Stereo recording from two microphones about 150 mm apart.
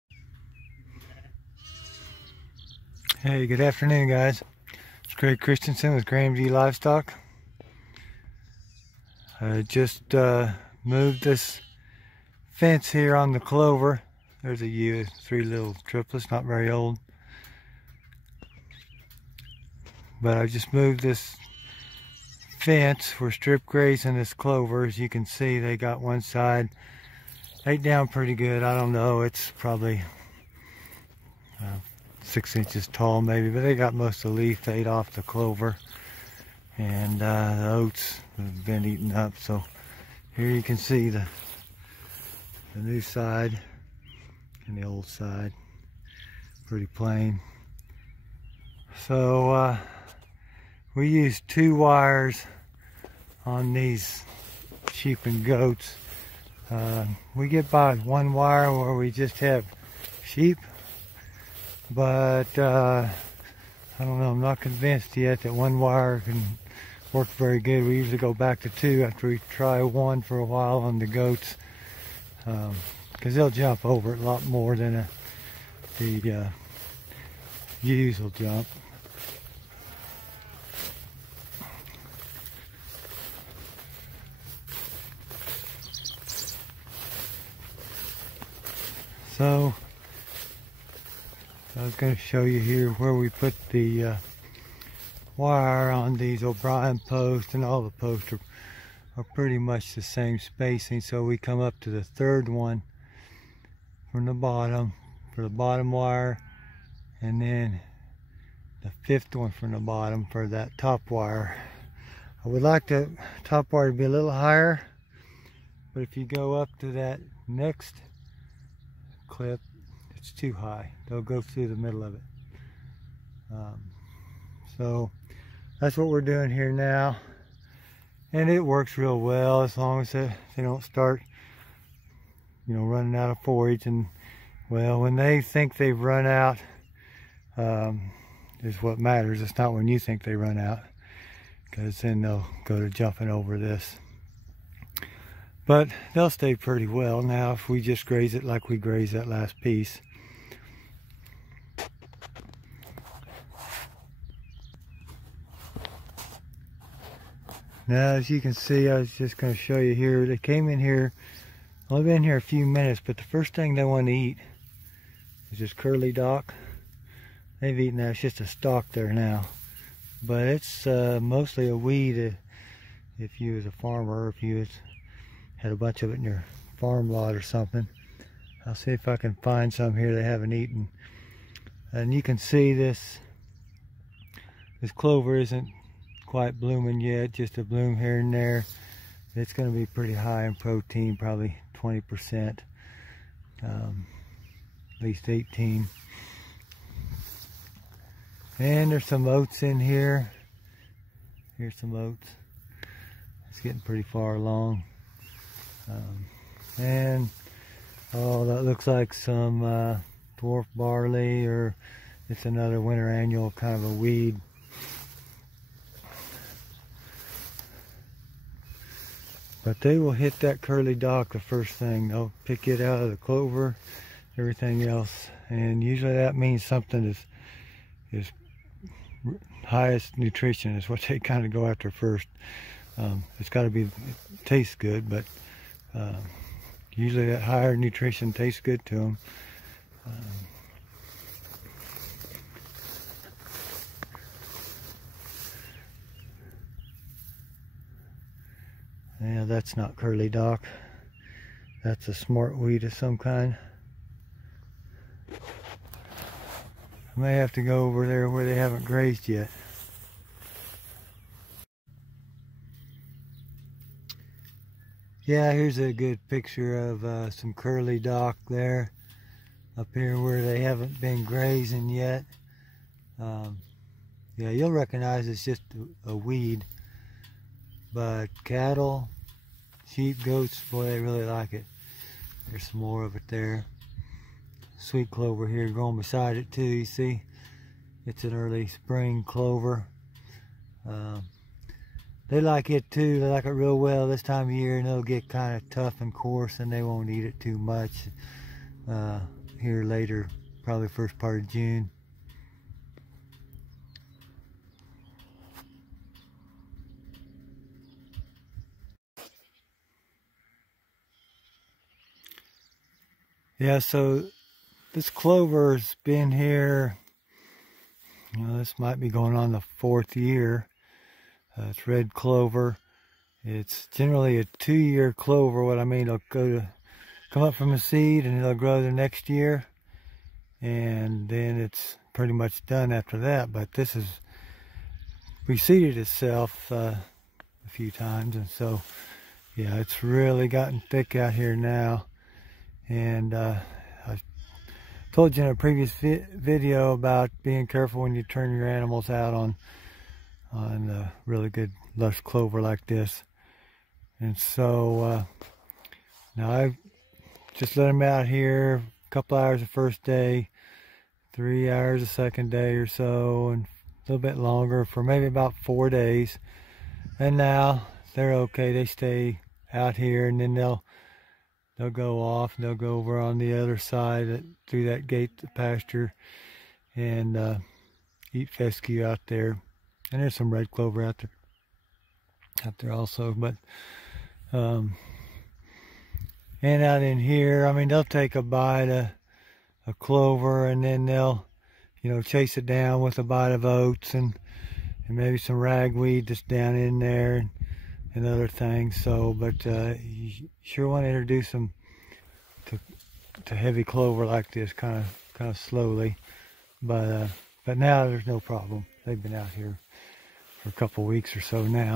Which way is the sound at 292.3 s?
10° left (ahead or behind).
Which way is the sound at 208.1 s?
5° left (ahead or behind).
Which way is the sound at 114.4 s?
Centre (ahead or behind).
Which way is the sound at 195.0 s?
10° left (ahead or behind).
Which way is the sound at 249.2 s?
Centre (ahead or behind).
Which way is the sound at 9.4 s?
5° right (ahead or behind).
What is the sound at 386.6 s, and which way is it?
Speech, centre (ahead or behind).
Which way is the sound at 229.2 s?
Centre (ahead or behind).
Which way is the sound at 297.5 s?
5° left (ahead or behind).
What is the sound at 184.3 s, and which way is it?
Speech, 5° left (ahead or behind).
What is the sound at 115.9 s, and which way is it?
Speech, centre (ahead or behind).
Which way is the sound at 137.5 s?
10° left (ahead or behind).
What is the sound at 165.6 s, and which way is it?
Speech, 10° left (ahead or behind).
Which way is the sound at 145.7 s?
Centre (ahead or behind).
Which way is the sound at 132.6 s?
5° left (ahead or behind).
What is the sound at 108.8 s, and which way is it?
Speech, centre (ahead or behind).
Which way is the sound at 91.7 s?
5° right (ahead or behind).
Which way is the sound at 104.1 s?
Centre (ahead or behind).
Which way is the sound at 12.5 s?
5° right (ahead or behind).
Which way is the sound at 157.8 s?
5° left (ahead or behind).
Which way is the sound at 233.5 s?
Centre (ahead or behind).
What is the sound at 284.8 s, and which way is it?
Speech, 5° left (ahead or behind).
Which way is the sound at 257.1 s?
Centre (ahead or behind).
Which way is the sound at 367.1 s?
10° right (ahead or behind).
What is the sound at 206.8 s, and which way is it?
Speech, 15° left (ahead or behind).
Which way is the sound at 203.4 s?
10° left (ahead or behind).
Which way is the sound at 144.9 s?
5° right (ahead or behind).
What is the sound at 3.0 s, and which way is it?
Speech, 5° right (ahead or behind).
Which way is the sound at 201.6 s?
10° left (ahead or behind).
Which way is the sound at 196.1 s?
20° left (ahead or behind).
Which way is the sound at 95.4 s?
Centre (ahead or behind).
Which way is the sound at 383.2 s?
5° right (ahead or behind).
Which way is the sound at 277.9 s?
Centre (ahead or behind).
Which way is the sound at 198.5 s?
10° left (ahead or behind).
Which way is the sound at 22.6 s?
5° right (ahead or behind).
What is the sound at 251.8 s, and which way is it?
Speech, 5° left (ahead or behind).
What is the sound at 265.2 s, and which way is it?
Speech, centre (ahead or behind).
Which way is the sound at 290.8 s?
5° left (ahead or behind).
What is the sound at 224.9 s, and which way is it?
Speech, 10° left (ahead or behind).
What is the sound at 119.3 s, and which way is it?
Speech, centre (ahead or behind).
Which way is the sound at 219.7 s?
Centre (ahead or behind).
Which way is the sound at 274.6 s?
Centre (ahead or behind).